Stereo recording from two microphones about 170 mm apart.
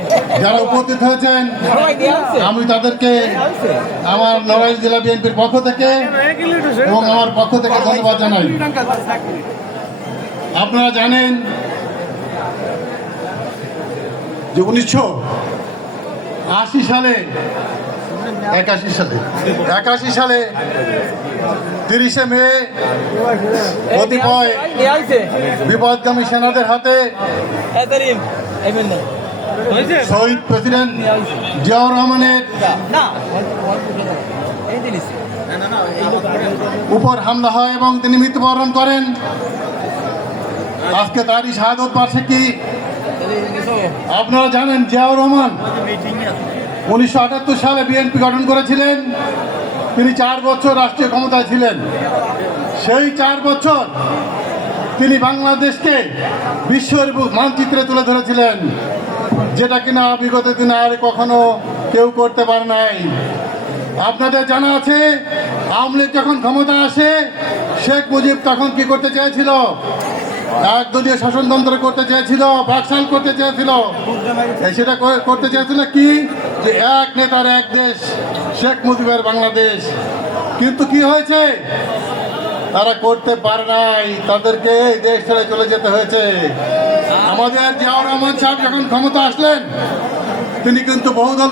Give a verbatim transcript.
যারা উপস্থিত হয়েছেন আমি তাদেরকে আমার নড়াইল জেলা বিএনপির পক্ষ থেকে এবং আমার পক্ষ থেকে ধন্যবাদ জানাই। আপনারা জানেন যে উনিশশো আশি সালে একাশি সালে একাশি সালে তিরিশে মে কতিপয় বিপদগামী সেনাদের হাতে শহীদ প্রেসিডেন্ট জিয়াউর রহমানের উপর হামলা হয় এবং তিনি মৃত্যুবরণ করেন। আজকে তারই শাহাদত বার্ষিকী। আপনারা জানেন জিয়াউর রহমান উনিশশো আটাত্তর সালে বিএনপি গঠন করেছিলেন। তিনি চার বছর রাষ্ট্রীয় ক্ষমতায় ছিলেন। সেই চার বছর তিনি বাংলাদেশকে বিশ্বের মানচিত্রে তুলে ধরেছিলেন, যেটা কিনা বিগত দিনে আর কখনো কেউ করতে পারে নাই। আপনাদের জানা আছে আওয়ামী লীগ যখন ক্ষমতা আসে শেখ মুজিব তখন কি করতে চেয়েছিল? একদলীয় শাসনতন্ত্র করতে চেয়েছিল, বাকশাল করতে চেয়েছিল। সেটা করতে চেয়েছিল কি যে এক নেতার এক দেশ, শেখ মুজিবের বাংলাদেশ। কিন্তু কি হয়েছে? তারা করতে পারে নাই, তাদেরকে এই দেশ ছেড়ে চলে যেতে হয়েছে। আমাদের জিয়াউর রহমান সাহেব যখন ক্ষমতা আসলেন তিনি কিন্তু বহুদল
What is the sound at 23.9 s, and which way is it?
A man's voice, 25° right (ahead or behind).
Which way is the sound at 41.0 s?
25° right (ahead or behind).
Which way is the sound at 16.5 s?
30° right (ahead or behind).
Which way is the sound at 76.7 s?
35° right (ahead or behind).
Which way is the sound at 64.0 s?
30° right (ahead or behind).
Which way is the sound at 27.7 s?
40° right (ahead or behind).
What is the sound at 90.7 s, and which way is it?
A man's voice, 40° right (ahead or behind).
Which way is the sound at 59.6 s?
25° right (ahead or behind).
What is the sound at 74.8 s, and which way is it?
A man's voice, 35° right (ahead or behind).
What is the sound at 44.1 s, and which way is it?
A man's voice, 35° right (ahead or behind).